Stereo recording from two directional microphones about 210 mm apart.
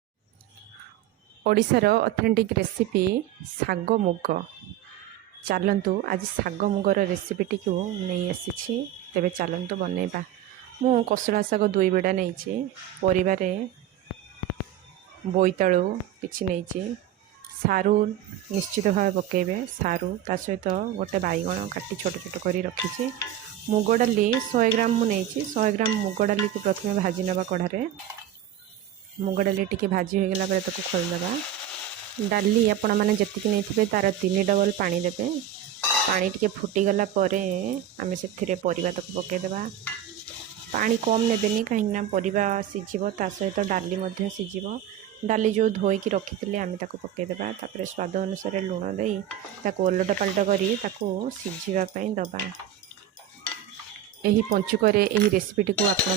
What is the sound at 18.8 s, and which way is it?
Stir, 40° right (ahead or behind).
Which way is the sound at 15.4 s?
40° right (ahead or behind).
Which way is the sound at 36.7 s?
35° right (ahead or behind).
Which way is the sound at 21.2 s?
40° right (ahead or behind).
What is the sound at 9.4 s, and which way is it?
A woman's voice, 40° right (ahead or behind).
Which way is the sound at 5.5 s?
45° right (ahead or behind).